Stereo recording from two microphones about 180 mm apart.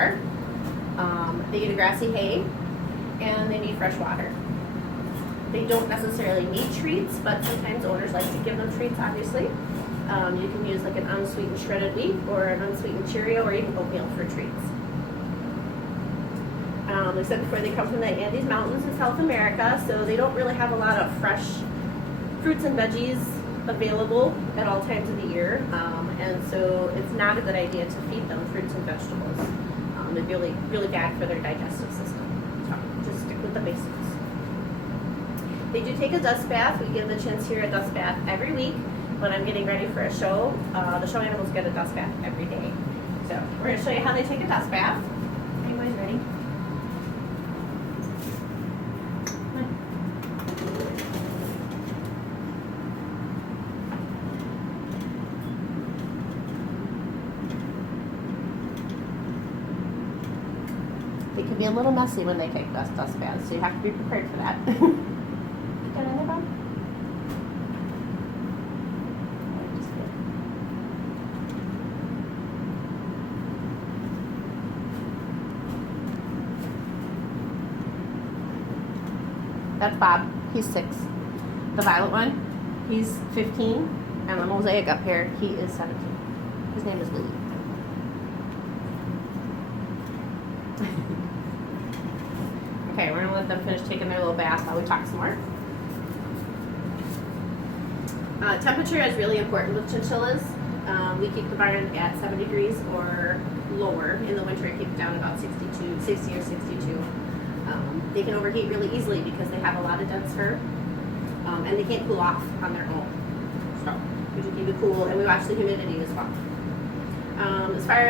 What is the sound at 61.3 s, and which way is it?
A woman's voice, 25° right (ahead or behind).